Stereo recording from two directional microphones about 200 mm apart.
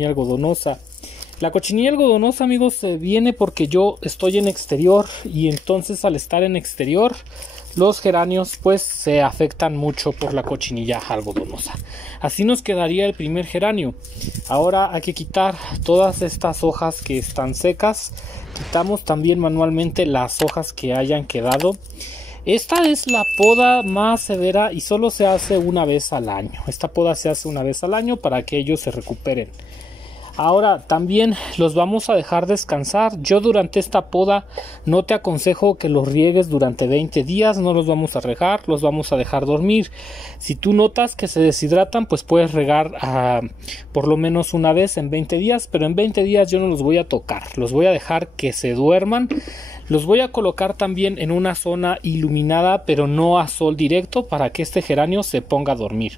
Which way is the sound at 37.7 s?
25° left (ahead or behind).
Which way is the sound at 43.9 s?
10° left (ahead or behind).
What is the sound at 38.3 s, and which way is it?
Speech, 5° left (ahead or behind).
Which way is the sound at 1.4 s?
35° left (ahead or behind).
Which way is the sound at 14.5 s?
15° left (ahead or behind).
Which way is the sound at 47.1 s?
15° left (ahead or behind).